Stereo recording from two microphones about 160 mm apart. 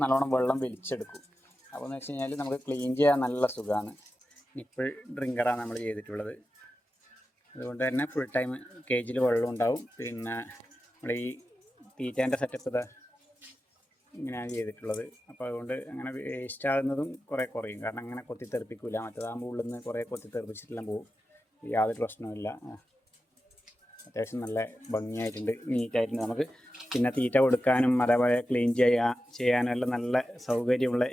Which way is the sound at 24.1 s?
15° left (ahead or behind).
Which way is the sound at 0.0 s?
10° left (ahead or behind).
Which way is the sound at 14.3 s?
15° left (ahead or behind).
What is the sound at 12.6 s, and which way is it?
Speech, 20° left (ahead or behind).